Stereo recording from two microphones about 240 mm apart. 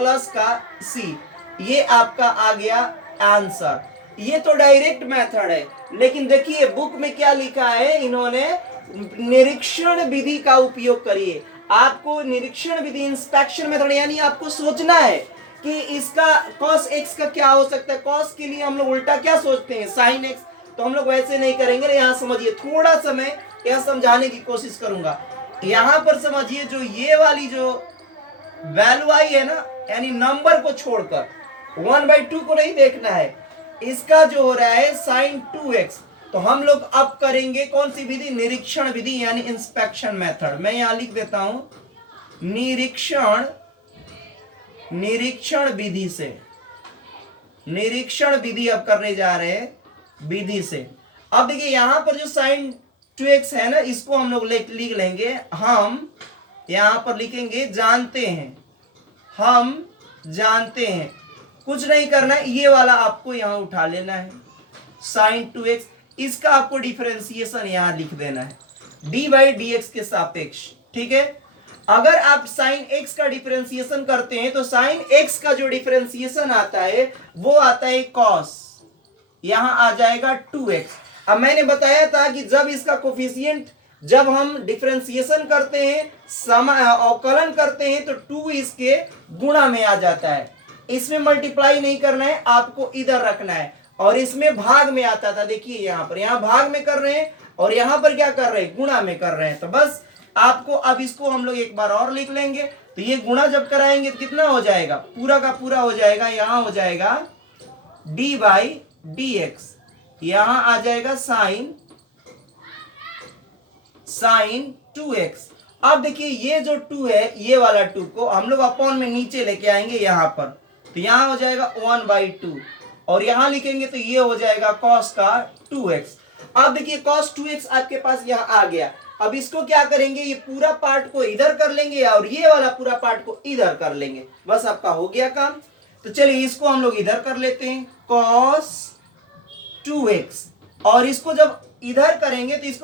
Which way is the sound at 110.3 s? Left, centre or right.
Right.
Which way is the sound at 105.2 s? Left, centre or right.
Right.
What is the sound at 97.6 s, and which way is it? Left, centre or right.
Speech, right.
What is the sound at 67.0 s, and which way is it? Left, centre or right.
Speech, right.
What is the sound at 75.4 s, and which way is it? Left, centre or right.
Speech, right.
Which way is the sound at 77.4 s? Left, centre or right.
Right.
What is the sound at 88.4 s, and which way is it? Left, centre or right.
A woman's voice, right.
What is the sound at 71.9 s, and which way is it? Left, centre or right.
A man's voice, right.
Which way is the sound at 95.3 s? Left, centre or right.
Right.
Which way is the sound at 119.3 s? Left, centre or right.
Right.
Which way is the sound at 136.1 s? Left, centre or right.
Right.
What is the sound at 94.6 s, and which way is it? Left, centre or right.
A woman's voice, right.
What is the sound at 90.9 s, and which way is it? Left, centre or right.
A woman's voice, right.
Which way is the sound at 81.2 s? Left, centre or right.
Right.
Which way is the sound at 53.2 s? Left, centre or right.
Right.